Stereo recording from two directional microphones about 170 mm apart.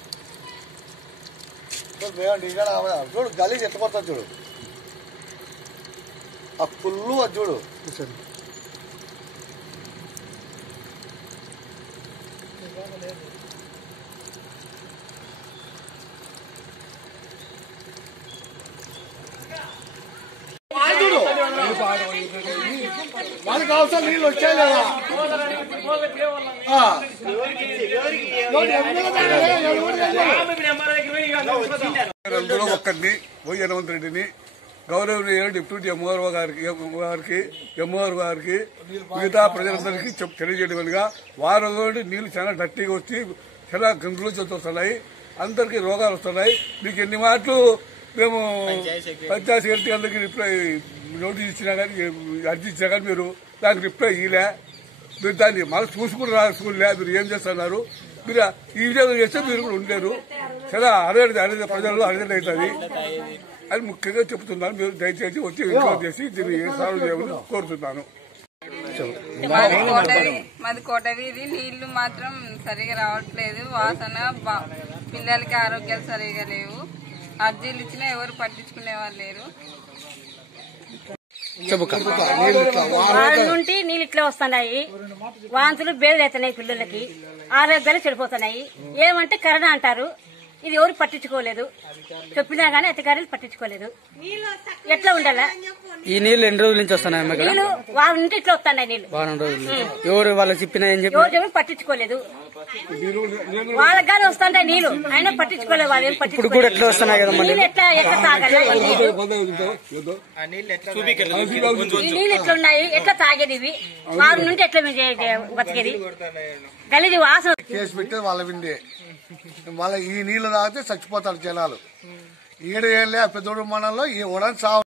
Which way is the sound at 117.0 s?
10° left (ahead or behind).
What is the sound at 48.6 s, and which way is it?
Speech, 35° left (ahead or behind).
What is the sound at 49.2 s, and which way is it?
Speech, 15° left (ahead or behind).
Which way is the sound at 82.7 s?
65° left (ahead or behind).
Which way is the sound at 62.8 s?
35° left (ahead or behind).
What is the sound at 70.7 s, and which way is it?
Speech, 5° left (ahead or behind).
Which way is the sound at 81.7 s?
10° left (ahead or behind).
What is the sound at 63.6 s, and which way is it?
Speech, 10° left (ahead or behind).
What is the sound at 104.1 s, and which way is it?
A woman's voice, 10° left (ahead or behind).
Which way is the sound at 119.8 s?
5° left (ahead or behind).